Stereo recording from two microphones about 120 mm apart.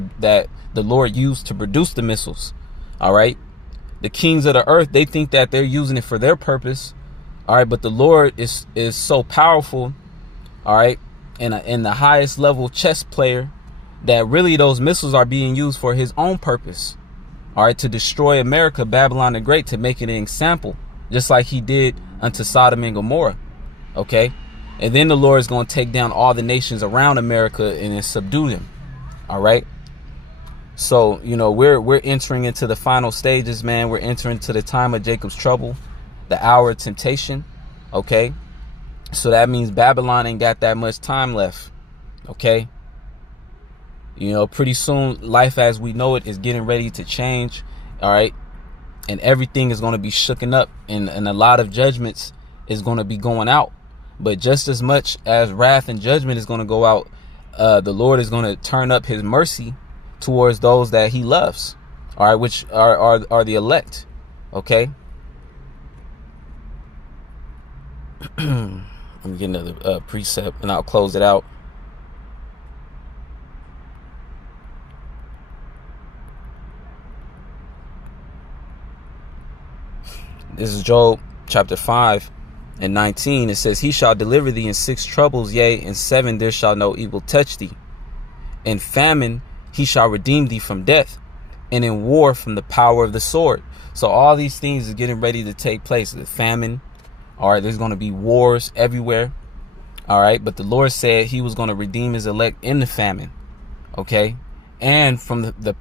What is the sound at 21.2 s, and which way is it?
A man's voice, 40° left (ahead or behind).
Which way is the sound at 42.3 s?
45° left (ahead or behind).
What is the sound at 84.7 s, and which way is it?
Speech, 25° left (ahead or behind).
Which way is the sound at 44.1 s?
45° left (ahead or behind).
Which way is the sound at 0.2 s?
40° left (ahead or behind).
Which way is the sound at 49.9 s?
45° left (ahead or behind).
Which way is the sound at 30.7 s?
30° left (ahead or behind).